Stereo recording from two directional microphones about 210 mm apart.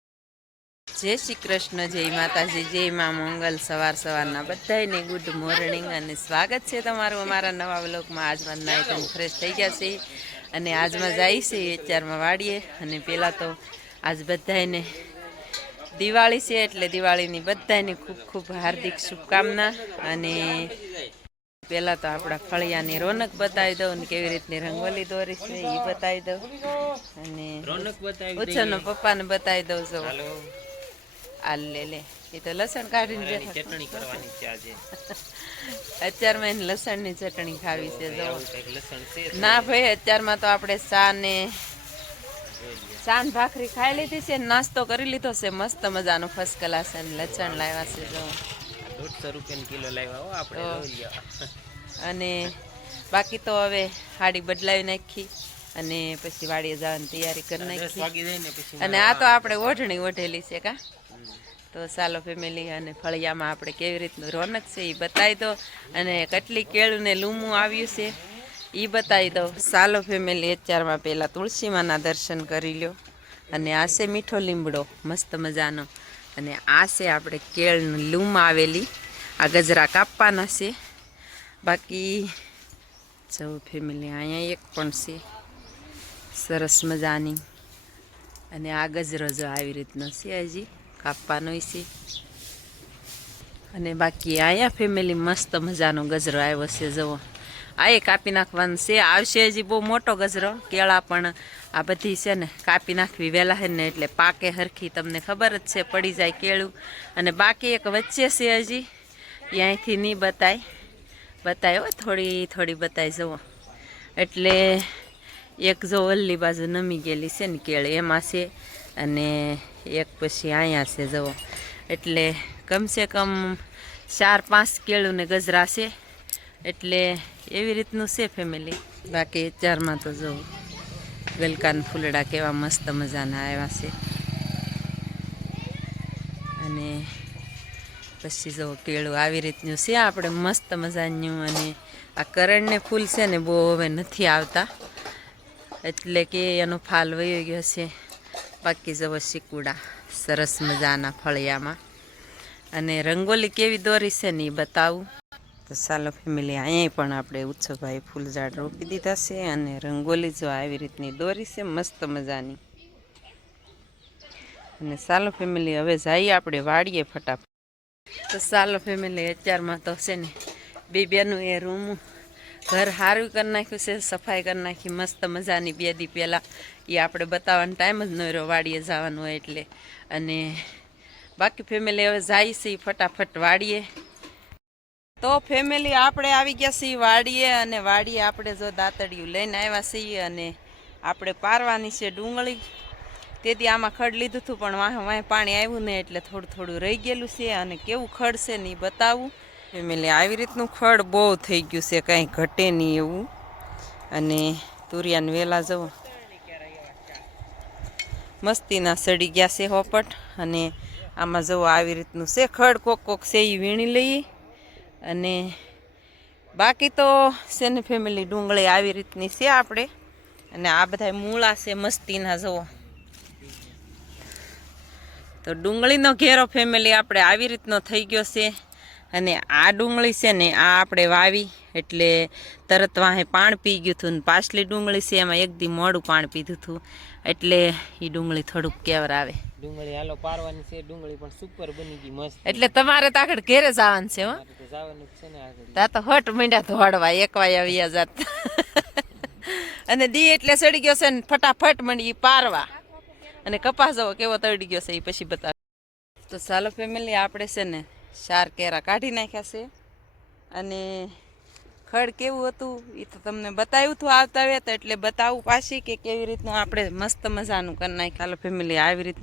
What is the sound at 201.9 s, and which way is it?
Speech, 5° left (ahead or behind).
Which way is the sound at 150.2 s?
Centre (ahead or behind).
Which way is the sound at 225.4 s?
5° right (ahead or behind).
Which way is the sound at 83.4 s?
10° left (ahead or behind).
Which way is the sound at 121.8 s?
Centre (ahead or behind).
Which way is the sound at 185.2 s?
5° left (ahead or behind).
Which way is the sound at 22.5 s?
5° right (ahead or behind).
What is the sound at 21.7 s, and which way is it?
Speech, centre (ahead or behind).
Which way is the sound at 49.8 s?
20° right (ahead or behind).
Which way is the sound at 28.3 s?
Centre (ahead or behind).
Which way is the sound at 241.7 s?
Centre (ahead or behind).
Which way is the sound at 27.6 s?
45° right (ahead or behind).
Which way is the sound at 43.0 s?
Centre (ahead or behind).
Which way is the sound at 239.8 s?
30° right (ahead or behind).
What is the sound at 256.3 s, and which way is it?
Speech, centre (ahead or behind).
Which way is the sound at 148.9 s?
10° left (ahead or behind).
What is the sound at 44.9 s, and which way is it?
A woman's voice, 5° left (ahead or behind).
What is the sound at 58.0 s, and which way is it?
Speech, 20° right (ahead or behind).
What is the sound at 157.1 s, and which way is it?
Speech, centre (ahead or behind).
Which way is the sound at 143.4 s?
20° left (ahead or behind).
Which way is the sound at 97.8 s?
Centre (ahead or behind).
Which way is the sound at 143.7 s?
Centre (ahead or behind).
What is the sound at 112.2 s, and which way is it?
Speech, 5° left (ahead or behind).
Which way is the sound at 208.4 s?
Centre (ahead or behind).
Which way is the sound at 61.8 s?
Centre (ahead or behind).